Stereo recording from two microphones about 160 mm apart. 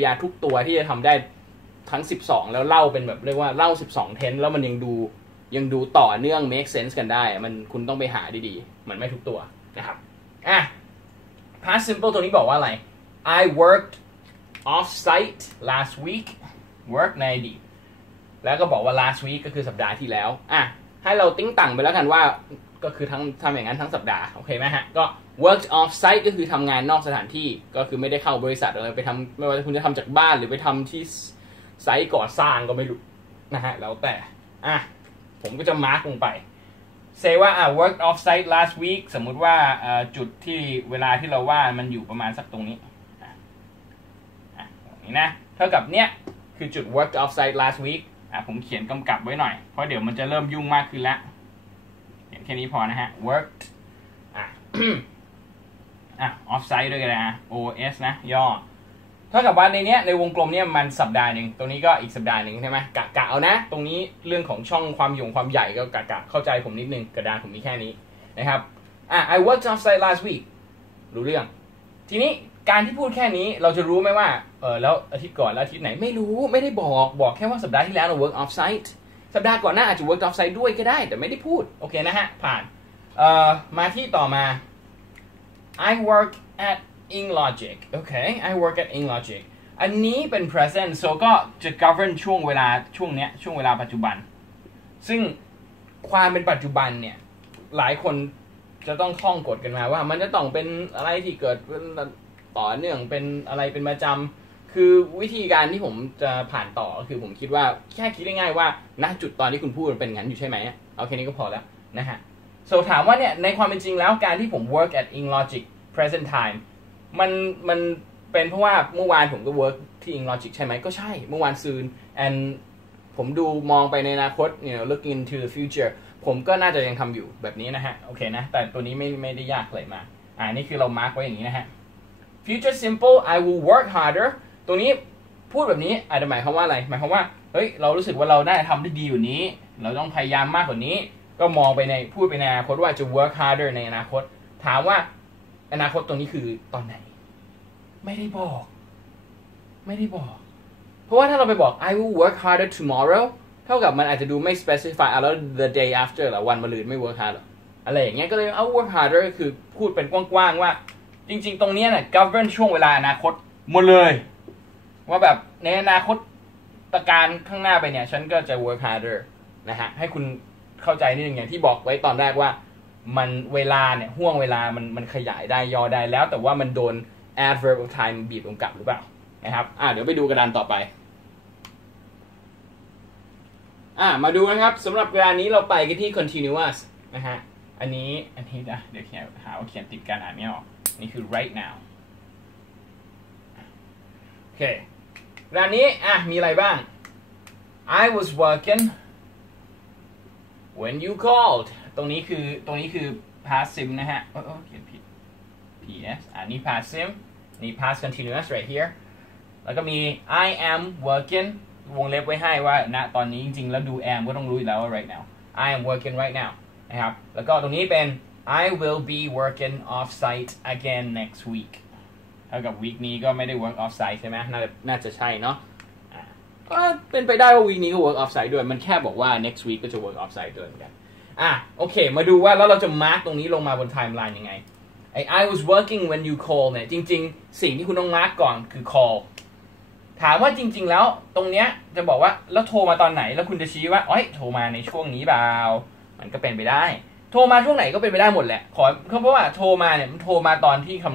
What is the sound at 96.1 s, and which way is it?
Speech, 20° right (ahead or behind).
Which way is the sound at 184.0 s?
35° right (ahead or behind).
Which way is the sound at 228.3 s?
25° right (ahead or behind).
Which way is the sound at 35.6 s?
25° right (ahead or behind).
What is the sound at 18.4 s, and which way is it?
Speech, 20° right (ahead or behind).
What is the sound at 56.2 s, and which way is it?
Speech, 10° right (ahead or behind).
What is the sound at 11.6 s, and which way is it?
Speech, 15° right (ahead or behind).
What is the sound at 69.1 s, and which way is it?
Speech, 20° right (ahead or behind).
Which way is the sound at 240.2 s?
15° right (ahead or behind).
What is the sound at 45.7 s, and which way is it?
Speech, 15° right (ahead or behind).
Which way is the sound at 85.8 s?
10° right (ahead or behind).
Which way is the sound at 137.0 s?
20° right (ahead or behind).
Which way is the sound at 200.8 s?
15° right (ahead or behind).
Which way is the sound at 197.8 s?
15° right (ahead or behind).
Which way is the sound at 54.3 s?
25° right (ahead or behind).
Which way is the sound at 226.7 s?
25° right (ahead or behind).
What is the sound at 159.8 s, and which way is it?
A man's voice, 20° right (ahead or behind).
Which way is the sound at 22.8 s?
20° right (ahead or behind).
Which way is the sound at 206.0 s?
5° right (ahead or behind).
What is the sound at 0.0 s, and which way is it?
Speech, 25° right (ahead or behind).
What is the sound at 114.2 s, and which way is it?
Speech, 15° right (ahead or behind).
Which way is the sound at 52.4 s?
5° right (ahead or behind).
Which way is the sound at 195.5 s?
25° right (ahead or behind).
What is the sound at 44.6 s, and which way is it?
Oink, 10° right (ahead or behind).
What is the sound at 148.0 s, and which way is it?
Speech, 15° right (ahead or behind).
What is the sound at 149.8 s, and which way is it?
Speech, 20° right (ahead or behind).